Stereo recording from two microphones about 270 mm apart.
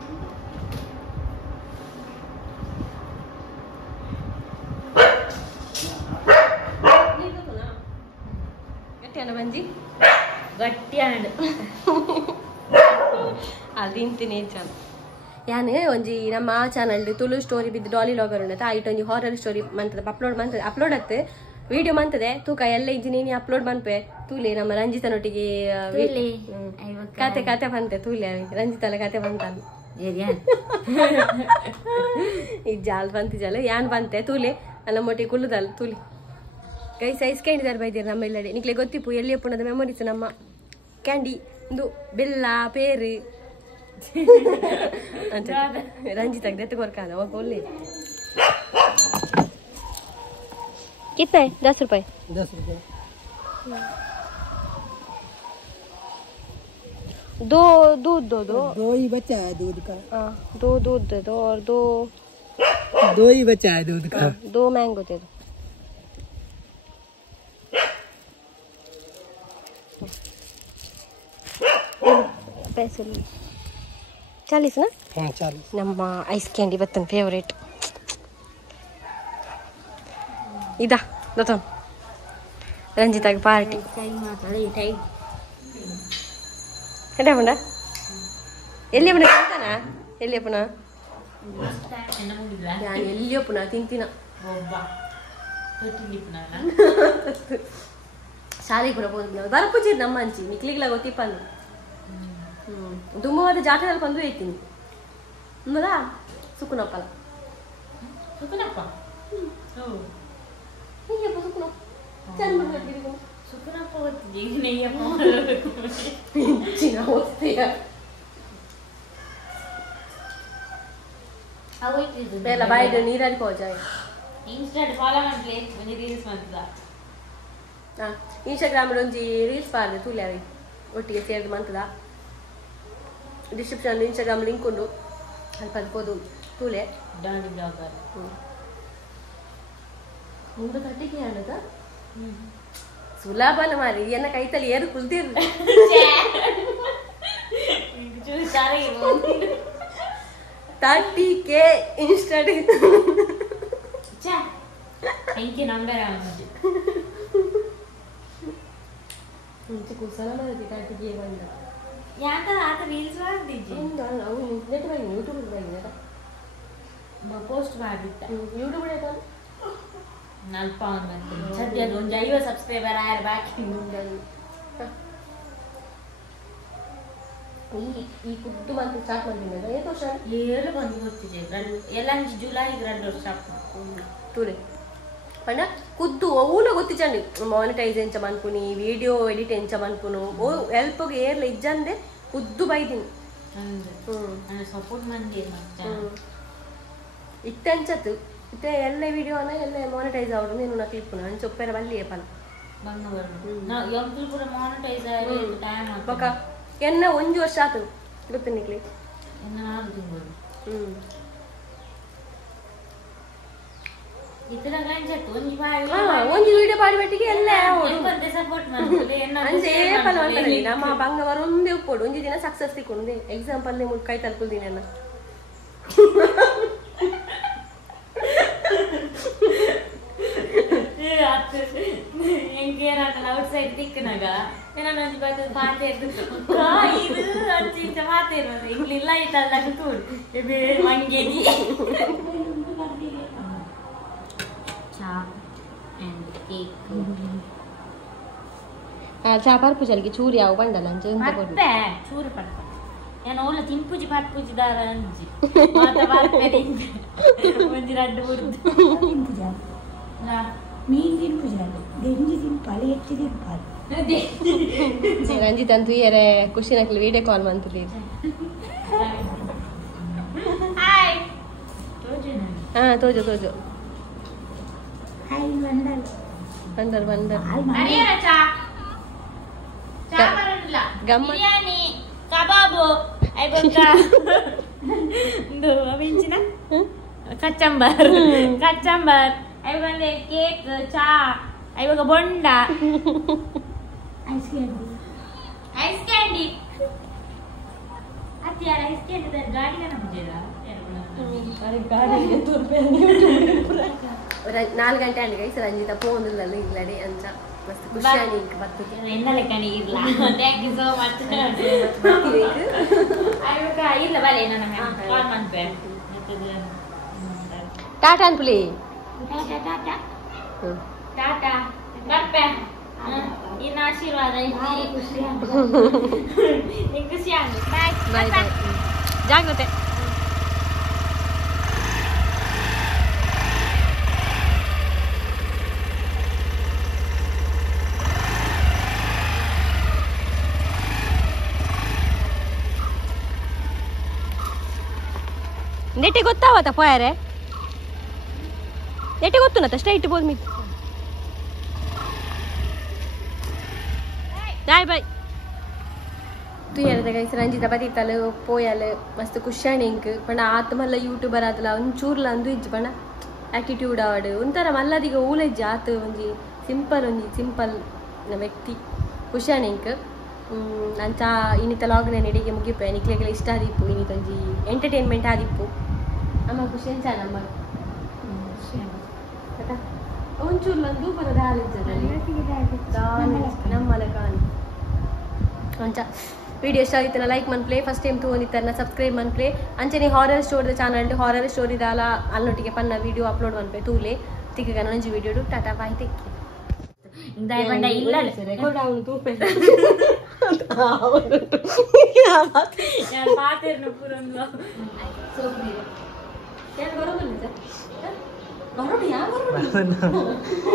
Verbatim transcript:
bungee गट्टियाड अलिन तिनेचान याने ಒಂಜಿ ನಮ್ಮ channel Tulu story ಬಿದ್ Daali logger ಉಂಟು ಐಟ್ ಒಂಜಿ ಹಾರರ್ ಸ್ಟೋರಿ ಮಂತದ ಅಪ್ಲೋಡ್ ಮಂತದ ಅಪ್ಲೋಡ್ ಅತ್ತೆ ವಿಡಿಯೋ ಮಂತದೆ ತೂಕ ಎಲ್ಲ ಇಂಜಿನಿಯರ್ ಅಪ್ಲೋಡ್ ಮನ್ಪೆ ತೂಲೆ ನಮ್ಮ ರಂಜಿತನೊಟ್ಟಿಗೆ ಕತೆ ಕತೆ ಬಂತೆ ತೂಲೆ ರಂಜಿತಲ ಕತೆ ಬಂತಾನು ಈ ಜಾಲ್ ಬಂತಿಜಲ್ಲ ಯಾನ್ ಬಂತೆ ತೂಲೆ ನಮ್ಮೊಟ್ಟಿಗೆ ಕುಲ್ಲುದಲ್ಲ ತೂಲೆ ಕೈ ಸೈಜ್ ಕ್ಯಾಂಡಿ ಬೈದಿರ ನಮ್ಮ ಎಲ್ಲಡೆ ನಿಕ್ಲೆ ಗೊತ್ತಿಪ್ಪು ಎಲ್ಲಿ ಪುಣದ ಮೆಮೊರೀಸ್ ನಮ್ಮ ಕ್ಯಾಂಡಿ ಒಂದು ಬೆಲ್ಲ ಪೇರು ರಂಜಿತಾಗ ದೆತ್ತ ಕೊರ್ಕಾದ ಹೋಗ ಒಳ್ಳೆ कितने दस रुपए दस रुपए दो दूध दो दो दो ही बचा है दूध का हाँ दो दूध दे दो और दो दो ही बचा है दूध का दो मैंगो दे दो पैसे चालीस ना हाँ चालीस नम्मा आइस कैंडी बत्तन फेवरेट इदा दोतन रंजिता की पार्टी एटा बंडा ಎಲ್ಲಿ ಬಣ್ಣ ತಿಂತಾನ ಎಲ್ಲಿ ಅಪ್ಪನ ನಾನು ಎಲ್ಲಿ ಅಪ್ಪನ ತಿಂತಿನ ಒಬ್ಬ ತೊಟ್ಟಿಲಿ ಪುನನ ಶಾಲೆಗೆ ಬರಬಹುದು ಬರಪುಜಿ ನಮ್ಮ ಅಂಚಿ ನಿಕ್ಲಿಗ್ಲ ಗೊತ್ತಿಪ್ಪಂದು ಹ್ಮ್ ದುಮ್ಮವಾದ ಜಾಟದಲ್ಲಿ ಬಂದು ಐತಿನಿ ಮಲ ಸುಕುನಪ್ಪಲ ಸುಕುನಪ್ಪ ಓ नहीं है पसुक नो चल मन कर दिगो सुकना पवत जी नहीं है मोर चिना होते है आवई प्लीज पहला बाइड नीराली पहुंच जाए इंस्टेंट फॉलो मन प्लेस बनी रील्स मंतदा हां इंस्टाग्राम लोंजी रील्स पार्ले तुले अवी ಒಟ್ಟಿಗೆ ಸೇರಿದ ಮಂತದ ಡಿಸ್ಕ್ರಿಪ್ಷನ್ ಇನ್ಸ್ಟಾಗ್ರಾಮ್ ಲಿಂಕ್ ಉಂಟು ಅಲ್ಲಿ ಪಲ್ಪೋದು ತುಲೆ ಡಾಂಡಿ ಬ್ಲಾಗರ್ ಮುಂದೆ ಕಟ್ಟಿಗೆ ಅನ್ನದ ಸುಲಭನ ಮಾರಿ ಎನ್ನ ಕೈತಲ್ಲಿ ಏರು ಕುಲ್ತಿರ್ ಚೂರು ಸಾರಿ थर्टी के इंस्टेंट चा इनके नंबर आ मुझे मुझे कुछ साला मेरे थर्टी के बंदा यहाँ का आता रील्स वाला दीजिए उन ना वो नेट पर यूट्यूब पर नहीं ना मैं पोस्ट मार देता यूट्यूब पर तो नालपान बनते छत्तीस दोन जाइयो सब्सक्राइबर आया बाकी दोन जाइयो ಈ ಈ ಕುದ್ದು ಮತ್ತೆ ಸ್ಟಾರ್ಟ್ ಮಾಡಿದ್ನಲ್ಲ ಎಷ್ಟು ವರ್ಷ ಏಳು ಬಂದು ಗೊತ್ತಿದೆ ಎಲ್ಲಂಜಿ ಜುಲೈ ಎರಡು ವರ್ಷ ತುರೆ ಪಂಡ ಕುದ್ದು ಓಲ ಗೊತ್ತಿಜಂಡಿ ಮಾನಿಟೈಸ್ ಎಂಚ ಮನ್ಪುನಿ ವಿಡಿಯೋ ಎಡಿಟ್ ಎಂಚ ಮನ್ಪುನು ಓ ಹೆಲ್ಪ್ ಗೆ ಏರ್ಲ ಇಜ್ಜಂದೆ ಕುದ್ದು ಬೈದಿನಿ ಹ್ಮ್ ನಾನು ಸಪೋರ್ಟ್ ಮಂದಿ ಮತ್ತೆ ಇತ್ತೆಂಚತು ಇತ್ತೆ ಎಲ್ಲ ವಿಡಿಯೋನ ಎಲ್ಲ ಮಾನಿಟೈಸ್ ಆವಡು ನೀನು ನಾ ಕ್ಲಿಪ್ ನಾನು ಚೊಪ್ಪೆರ ಬಲ್ಲಿಯೇ ಪನ್ ಬಂಗವರು ನಾ ಯಂಕುಲ್ ಪೂರ ಮಾನಿಟೈಸ್ ಆಗಿ ಟೈಮ್ ಬಕ ಎನ್ನ ಒಂದು ವರ್ಷ ಆತು ಗೊತ್ತಿನಿಕ್ಲಿ ಎನ್ನ ಆರು ತಿಂಗಳು ಹ್ಮ್ ഇത്ര കഴിഞ്ഞിട്ട് ಒಂಜಿ ಬಾರಿ ಆ ಒಂಜಿ ವಿಡಿಯೋ ಬಾರಿ ಬೆಟ್ಟಿಗೆ ಎಲ್ಲ ಓಡು ಬಂದೆ ಸಪೋರ್ಟ್ ಮಾಡ್ತಲೆ ಎನ್ನ ಅಂದೆ ಪಲವಲ್ಲ ನಮ್ಮ ಬಂಗವರು ಒಂದೇ ಉಪ್ಪೋಡು ಒಂಜಿ ದಿನ ಸಕ್ಸಸ್ ತಿಕೊಂಡೆ ಎಕ್ಸಾಂಪಲ್ ನೆ ಮುಳ್ಕೈ ತಲ್ಪುದಿನ ಅನ್ನ ಏ ಅತ್ತೆ ಎಂಗೆ ನಾನು ಔಟ್ಸೈಡ್ ತಿಕ್ಕನಾಗ ನಾನು ಒಂಜಿ ಬಾರಿ ಪಾತೆ ಎದ್ದು ಕಾ ಇದು ಅಂಚಿಂತ ಮಾತೆ ಇರೋದು ಇಂಗ್ಲಿಲ್ಲ ಐತಲ್ಲ ಕೂಡು ಎಬೆ ಮಂಗೇನಿ and cake ah cha parpu jalgi churi avu bandala anje enta kodu matte churi parpu ena ola timpuji parpuji dara anji mata parpedi onji raddu urdu timpuja na meen timpuja denji dim pali etti dim pali ranji tantu yere kushina video call mantuli hi tojo na ah tojo tojo Hai bandar bandar bandar Ani racha cha barilla biryani kababu ai bokka ndo avinchina kacambar kacambar ai bande cake cha ai bokka bonda ice candy ice candy atiyar ice candy dar gaadi na mujera अरे गाड़ी के तौर पे और ನಾಲ್ಕು ಗಂಟೆ ಆಗಿದೆ guys ರಂಜಿತ phone ಇಲ್ಲ ಇಲ್ಲಡಿ ಅಂತ ಮಸ್ತ್ ಖುಷಿಯಾಗಿ ಇಂಕ ಬರ್ತಕ್ಕೆ ಎನ್ನಲೆ ಕಣಿ ಇಲ್ಲ ಥ್ಯಾಂಕ್ ಯು ಸೋ ಮಚ್ ಅಯ್ಯಕ ಇಲ್ಲ ಬಲೆ ನನ್ನ ಕಾಲ್ ಮಾಡ್ತೆ ಟಾಟಾ ಅನ್ಪ್ಲಿ ಟಾಟಾ ಟಾಟಾ ಟಾಟಾ ಬರ್ಪೆ ಇನ್ನ ಆಶೀರ್ವಾದ ಇದ್ದಿ ಖುಷಿಯಾಗಿ ನಿಂಗೆ ಖುಷಿಯಾಗಿ ಬೈ ಬೈ ಜಾಗ್ರತೆ ನೆಟ್ಟೆ ಗೊತ್ತಾವತ್ತ ಪೋಯಾರೆ ನೆಟ್ಟೆ ಗೊತ್ತುನತ್ತ ಸ್ಟ್ರೈಟ್ ಬೋದ್ ಮಿ ಬಾಯ್ ಬಾಯ್ ತುಯರದ ಗೈಸ್ ರಂಜಿತ ಬದಿತ್ತಲು ಪೋಯಲು ಮಸ್ತ್ ಖುಷಿಯಾಣಿ ಇಂಕ್ ಪಂಡ ಆತ ಮಲ್ಲ ಯೂಟ್ಯೂಬರ್ ಆತಲ ಒಂಚೂರ್ಲ ಅಂದು ಇಜ್ಜಿ ಪಂಡ ಆಟಿಟ್ಯೂಡ್ ಆವಡ್ ಒಂಥರ ಮಲ್ಲದಿಗ ಊಲೆಜ್ಜಿ ಆತ ಒಂಜಿ ಸಿಂಪಲ್ ಒಂಜಿ ಸಿಂಪಲ್ ವ್ಯಕ್ತಿ ಖುಷಿಯಾಣಿ ಇಂಕ್ ನಾನು ಚಾ ಇನ್ನಿತ ಲಾಗ್ನ ನೆಡಿಗೆ ಮುಗಿಪೆ ನಿಕ್ಲೆಗೆಲ್ಲ ಇಷ್ಟ ಆದಿಪ್ಪು ಇನ್ನಿತೊಂಜಿ ಎಂಟರ್ಟೈನ್ಮೆಂಟ್ ಆದಿಪ್ಪು ಅಮ್ಮ ಖುಷಿ ಅಂಚ ನಮ್ಮ ಒಂಚೂರು ನಂದು ಬರೋದು ಆಲಿಜ್ಜದಲ್ಲಿ ನಮ್ಮಲ ಕಾಣಿ ಅಂಚ ವಿಡಿಯೋ ಇಷ್ಟ ಆಗಿತ್ತಲ್ಲ ಲೈಕ್ ಮನ್ಪ್ಲೆ ಫಸ್ಟ್ ಟೈಮ್ ತೂನಿತ್ತನ್ನ ಸಬ್ಸ್ಕ್ರೈಬ್ ಮನ್ಪ್ಲೆ ಅಂಚನೆ ಹಾರರ್ ಸ್ಟೋರಿದ ಚಾನಲ್ ಹಾರರ್ ಸ್ಟೋರಿ ದಾಲ ಅಲ್ಲೊಟ್ಟಿಗೆ ಪನ್ನ ವಿಡಿಯೋ ಅಪ್ಲೋಡ್ ಮನ್ಪೆ ತೂಲೆ ತಿಕ್ಕ ನಂಜಿ ವಿಡಿಯೋ ಟಾಟಾ ಬಾಯ್ ತೆಕ್ಕಿ ಇಂದಾಯ ಬಂಡ ಇಲ್ಲ ರೆಕಾರ್ಡ್ ಆವನು ತೂಪೆ ಯಾರ್ ಪಾತೆರ್ನ ಪೂರೊಂದು ಸೋಪ್ರಿ ಯಾರ್ ಬರೋದಿಲ್ಲ ಸರ್ ಬರೋಡಿ ಯಾರ್ ಬರೋಡಿ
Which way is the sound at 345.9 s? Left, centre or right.
Centre.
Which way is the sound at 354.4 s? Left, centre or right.
Centre.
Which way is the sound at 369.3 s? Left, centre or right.
Centre.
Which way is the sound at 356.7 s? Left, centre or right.
Centre.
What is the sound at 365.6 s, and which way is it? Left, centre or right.
A woman's voice, centre.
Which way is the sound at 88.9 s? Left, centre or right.
Centre.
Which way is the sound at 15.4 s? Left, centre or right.
Centre.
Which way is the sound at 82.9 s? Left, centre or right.
Centre.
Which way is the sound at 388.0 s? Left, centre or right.
Centre.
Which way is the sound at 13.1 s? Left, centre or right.
Centre.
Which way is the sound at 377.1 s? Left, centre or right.
Centre.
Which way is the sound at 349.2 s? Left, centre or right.
Centre.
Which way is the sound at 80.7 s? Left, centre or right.
Centre.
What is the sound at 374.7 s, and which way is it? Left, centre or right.
A woman's voice, centre.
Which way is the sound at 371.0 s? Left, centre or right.
Centre.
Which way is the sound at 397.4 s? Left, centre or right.
Centre.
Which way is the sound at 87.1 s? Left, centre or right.
Centre.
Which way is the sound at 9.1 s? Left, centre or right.
Centre.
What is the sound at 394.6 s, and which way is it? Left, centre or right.
A woman's voice, centre.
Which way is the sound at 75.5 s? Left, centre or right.
Centre.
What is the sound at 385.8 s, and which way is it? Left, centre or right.
A woman's voice, centre.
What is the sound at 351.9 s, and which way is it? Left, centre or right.
Vehicle, centre.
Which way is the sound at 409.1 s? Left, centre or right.
Centre.